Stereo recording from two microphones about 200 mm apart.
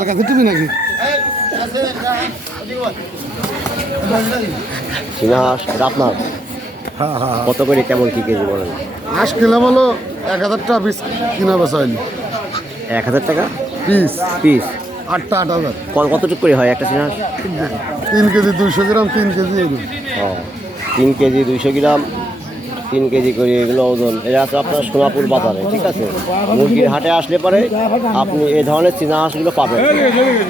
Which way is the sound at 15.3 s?
15° right (ahead or behind).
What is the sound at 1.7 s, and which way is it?
Speech, 20° right (ahead or behind).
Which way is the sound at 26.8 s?
5° right (ahead or behind).